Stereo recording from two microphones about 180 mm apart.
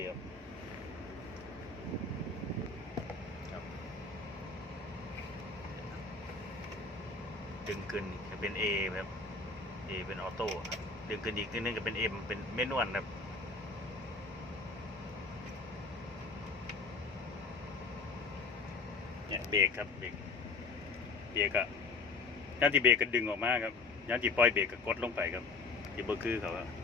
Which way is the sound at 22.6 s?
10° right (ahead or behind).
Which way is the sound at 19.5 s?
15° right (ahead or behind).